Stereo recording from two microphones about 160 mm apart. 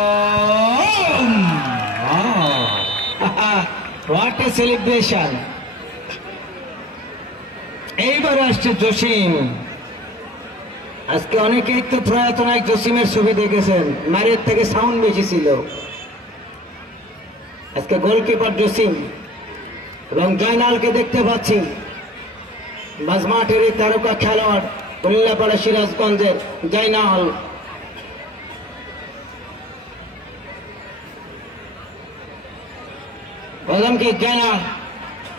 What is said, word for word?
What a celebration! এইবার আসছে জসিম। আজকে অনেকেই তো প্রয়াত নায়ক জসিমের ছবি দেখেছেন, মারের থেকে সাউন্ড বেশি ছিল। আজকে গোলকিপার জসিম এবং জয়নালকে দেখতে পাচ্ছি। মাঝমাঠের এই তারকা খেলোয়াড় উল্লাপাড়া সিরাজগঞ্জের জয়নাল। বললাম কি জয়নাল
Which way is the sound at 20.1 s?
45° right (ahead or behind).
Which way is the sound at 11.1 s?
40° right (ahead or behind).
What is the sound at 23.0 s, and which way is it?
A man's voice, 45° right (ahead or behind).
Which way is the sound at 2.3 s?
30° right (ahead or behind).